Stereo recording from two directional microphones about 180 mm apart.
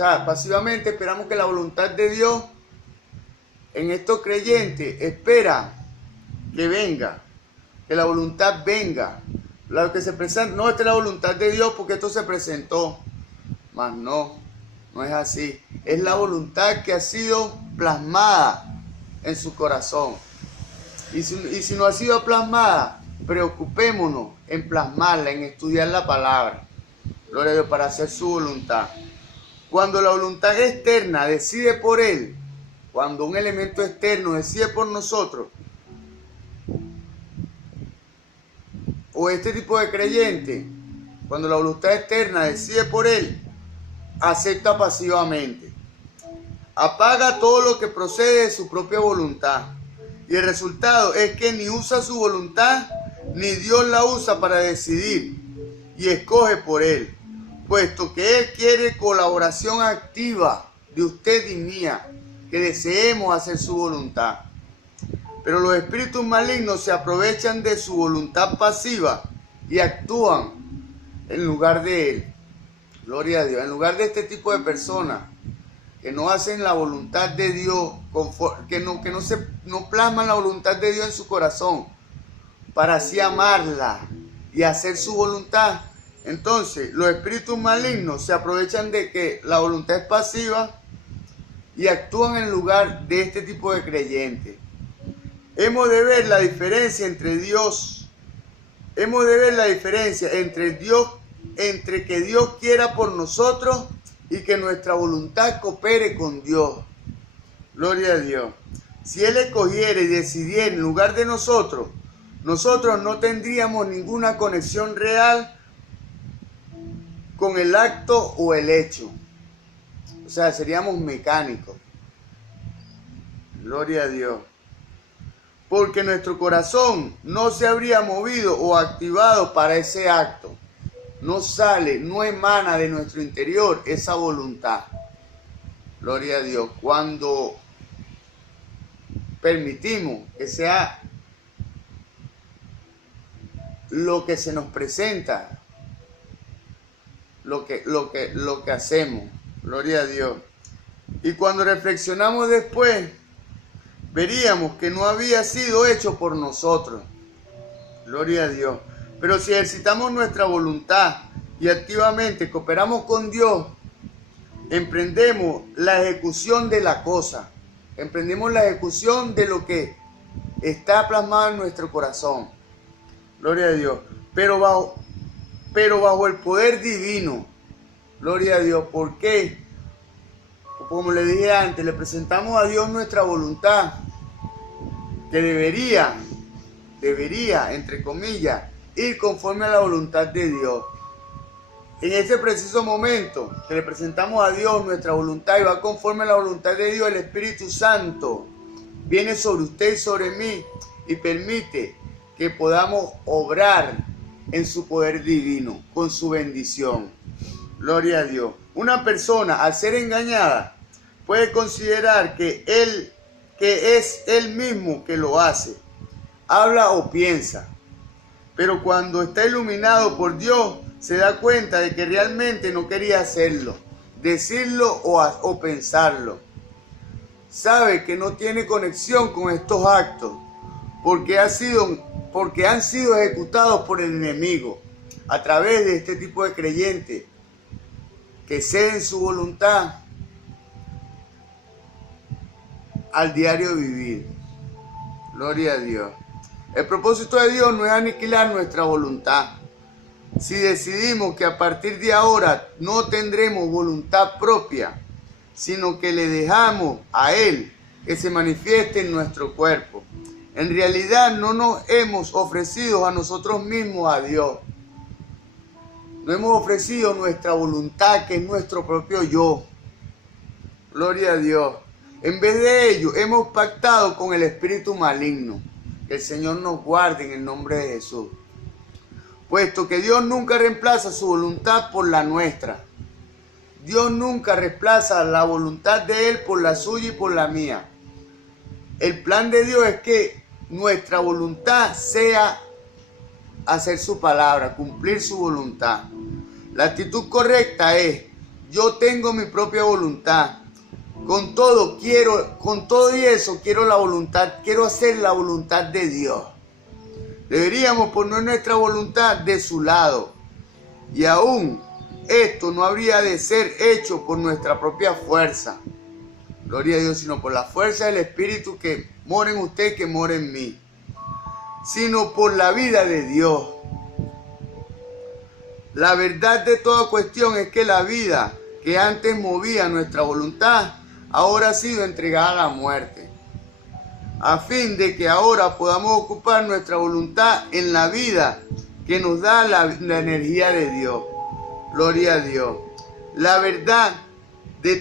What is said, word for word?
O sea, pasivamente esperamos que la voluntad de Dios en estos creyentes espera que venga, que la voluntad venga. Lo que se presenta, no, esta es la voluntad de Dios porque esto se presentó. Mas no, no es así. Es la voluntad que ha sido plasmada en su corazón. Y si, y si no ha sido plasmada, preocupémonos en plasmarla, en estudiar la palabra. Gloria a Dios, para hacer su voluntad. Cuando la voluntad externa decide por Él, cuando un elemento externo decide por nosotros, o este tipo de creyente, cuando la voluntad externa decide por Él, acepta pasivamente. Apaga todo lo que procede de su propia voluntad. Y el resultado es que ni usa su voluntad, ni Dios la usa para decidir, y escoge por Él, puesto que Él quiere colaboración activa de usted y mía, que deseemos hacer su voluntad. Pero los espíritus malignos se aprovechan de su voluntad pasiva y actúan en lugar de Él. Gloria a Dios. En lugar de este tipo de personas que no hacen la voluntad de Dios, que no, que no, se, no plasman la voluntad de Dios en su corazón, para así amarla y hacer su voluntad. Entonces, los espíritus malignos se aprovechan de que la voluntad es pasiva y actúan en lugar de este tipo de creyentes. Hemos de ver la diferencia entre Dios, hemos de ver la diferencia entre Dios, entre que Dios quiera por nosotros y que nuestra voluntad coopere con Dios. Gloria a Dios. Si Él escogiera y decidiera en lugar de nosotros, nosotros no tendríamos ninguna conexión real con el acto o el hecho. O sea, seríamos mecánicos. Gloria a Dios. Porque nuestro corazón no se habría movido o activado para ese acto. No sale, no emana de nuestro interior esa voluntad. Gloria a Dios. Cuando permitimos que sea lo que se nos presenta, lo que, lo que, lo que hacemos. Gloria a Dios. Y cuando reflexionamos después, veríamos que no había sido hecho por nosotros. Gloria a Dios. Pero si ejercitamos nuestra voluntad y activamente cooperamos con Dios, emprendemos la ejecución de la cosa. Emprendemos la ejecución de lo que está plasmado en nuestro corazón. Gloria a Dios. Pero bajo, pero bajo el poder divino. Gloria a Dios. ¿Por qué? Como le dije antes, le presentamos a Dios nuestra voluntad, que debería, debería, entre comillas, ir conforme a la voluntad de Dios. En ese preciso momento que le presentamos a Dios nuestra voluntad y va conforme a la voluntad de Dios, el Espíritu Santo viene sobre usted y sobre mí y permite que podamos obrar en su poder divino, con su bendición. Gloria a Dios. Una persona, al ser engañada, puede considerar que él, que es él mismo que lo hace, habla o piensa. Pero cuando está iluminado por Dios, se da cuenta de que realmente no quería hacerlo, decirlo o, o pensarlo. Sabe que no tiene conexión con estos actos, porque, ha sido, porque han sido ejecutados por el enemigo a través de este tipo de creyentes que ceden su voluntad al diario vivir. Gloria a Dios. El propósito de Dios no es aniquilar nuestra voluntad. Si decidimos que a partir de ahora no tendremos voluntad propia, sino que le dejamos a Él que se manifieste en nuestro cuerpo, en realidad no nos hemos ofrecido a nosotros mismos a Dios. No hemos ofrecido nuestra voluntad, que es nuestro propio yo. Gloria a Dios. En vez de ello, hemos pactado con el espíritu maligno. Que el Señor nos guarde en el nombre de Jesús. Puesto que Dios nunca reemplaza su voluntad por la nuestra. Dios nunca reemplaza la voluntad de Él por la suya y por la mía. El plan de Dios es que nuestra voluntad sea hacer su palabra, cumplir su voluntad. La actitud correcta es: yo tengo mi propia voluntad. Con todo quiero, con todo y eso quiero la voluntad, quiero hacer la voluntad de Dios. Deberíamos poner nuestra voluntad de su lado. Y aún esto no habría de ser hecho por nuestra propia fuerza. Gloria a Dios, sino por la fuerza del Espíritu que mora en usted, que mora en mí. Sino por la vida de Dios. La verdad de toda cuestión es que la vida que antes movía nuestra voluntad, ahora ha sido entregada a la muerte, a fin de que ahora podamos ocupar nuestra voluntad en la vida que nos da la, la energía de Dios. Gloria a Dios. La verdad de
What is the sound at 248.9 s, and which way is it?
A man's voice, 40° left (ahead or behind).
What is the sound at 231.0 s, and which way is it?
Speech, 45° left (ahead or behind).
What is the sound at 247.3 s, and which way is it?
Speech, 45° left (ahead or behind).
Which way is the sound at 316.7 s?
50° left (ahead or behind).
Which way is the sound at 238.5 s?
45° left (ahead or behind).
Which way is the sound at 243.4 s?
45° left (ahead or behind).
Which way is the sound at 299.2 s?
45° left (ahead or behind).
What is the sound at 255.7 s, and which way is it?
A man's voice, 40° left (ahead or behind).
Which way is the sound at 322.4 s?
45° left (ahead or behind).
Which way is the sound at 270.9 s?
40° left (ahead or behind).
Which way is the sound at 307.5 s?
40° left (ahead or behind).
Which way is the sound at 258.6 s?
50° left (ahead or behind).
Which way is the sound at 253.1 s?
45° left (ahead or behind).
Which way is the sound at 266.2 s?
45° left (ahead or behind).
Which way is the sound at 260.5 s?
40° left (ahead or behind).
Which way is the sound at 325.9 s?
40° left (ahead or behind).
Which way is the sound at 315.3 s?
45° left (ahead or behind).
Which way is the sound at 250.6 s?
40° left (ahead or behind).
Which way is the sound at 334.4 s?
40° left (ahead or behind).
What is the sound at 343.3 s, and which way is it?
A man's voice, 40° left (ahead or behind).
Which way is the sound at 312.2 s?
40° left (ahead or behind).